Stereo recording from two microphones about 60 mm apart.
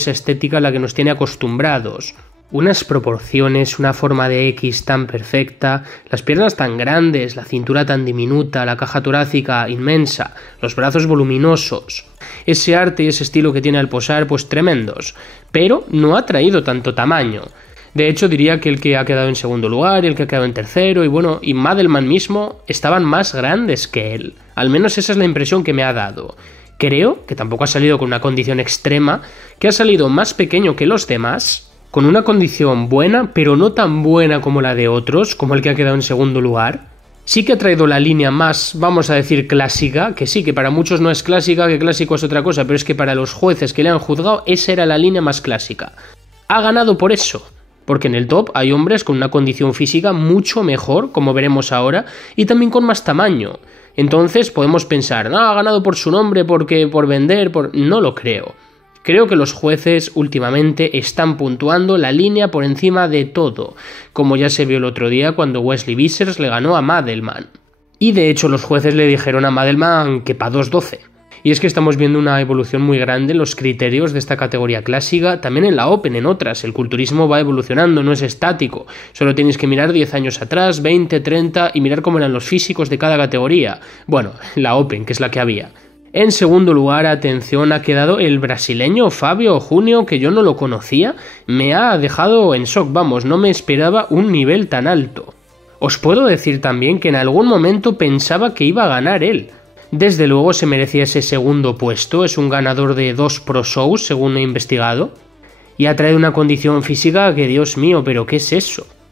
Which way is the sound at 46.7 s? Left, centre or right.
Centre.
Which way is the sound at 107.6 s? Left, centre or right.
Centre.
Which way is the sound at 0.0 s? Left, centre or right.
Left.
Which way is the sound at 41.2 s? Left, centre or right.
Centre.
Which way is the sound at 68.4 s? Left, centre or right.
Centre.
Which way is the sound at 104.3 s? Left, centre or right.
Left.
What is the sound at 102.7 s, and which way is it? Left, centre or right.
Speech, centre.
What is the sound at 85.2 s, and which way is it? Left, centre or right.
Speech, left.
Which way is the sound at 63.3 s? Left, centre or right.
Centre.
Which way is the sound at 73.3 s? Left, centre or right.
Centre.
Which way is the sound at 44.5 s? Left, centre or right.
Centre.